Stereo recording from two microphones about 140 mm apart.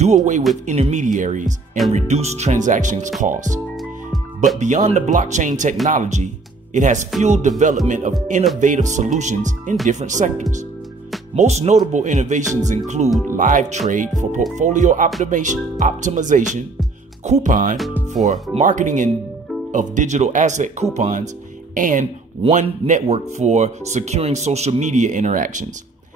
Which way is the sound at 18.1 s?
55° right (ahead or behind).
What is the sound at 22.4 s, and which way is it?
Speech, 50° right (ahead or behind).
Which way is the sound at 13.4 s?
65° right (ahead or behind).